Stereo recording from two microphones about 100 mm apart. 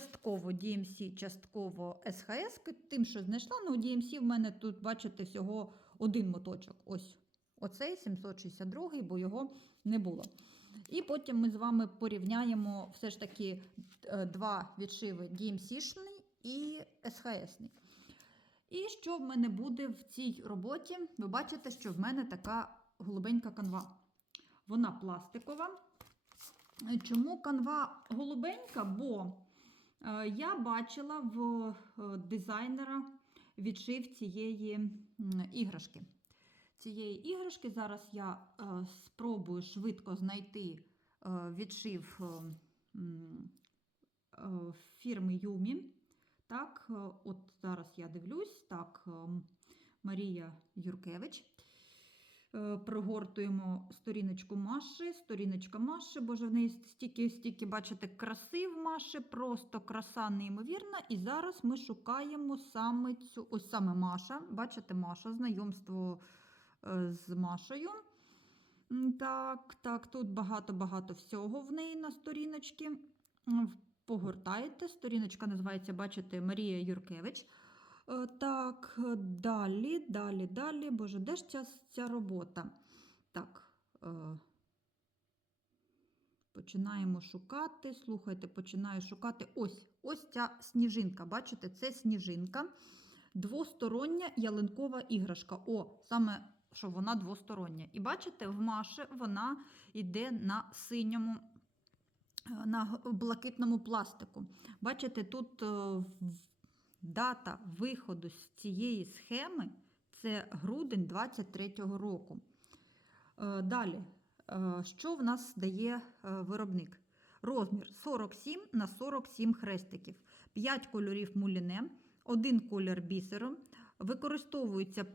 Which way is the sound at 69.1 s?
50° right (ahead or behind).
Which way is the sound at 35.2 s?
45° right (ahead or behind).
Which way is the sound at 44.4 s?
50° right (ahead or behind).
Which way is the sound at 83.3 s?
45° right (ahead or behind).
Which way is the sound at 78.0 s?
65° right (ahead or behind).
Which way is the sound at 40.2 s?
40° right (ahead or behind).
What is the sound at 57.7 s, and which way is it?
A woman's voice, 20° right (ahead or behind).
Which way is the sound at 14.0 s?
40° right (ahead or behind).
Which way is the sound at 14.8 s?
50° right (ahead or behind).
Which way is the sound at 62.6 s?
65° right (ahead or behind).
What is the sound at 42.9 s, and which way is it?
Speech, 55° right (ahead or behind).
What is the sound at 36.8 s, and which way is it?
A woman's voice, 45° right (ahead or behind).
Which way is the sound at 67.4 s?
45° right (ahead or behind).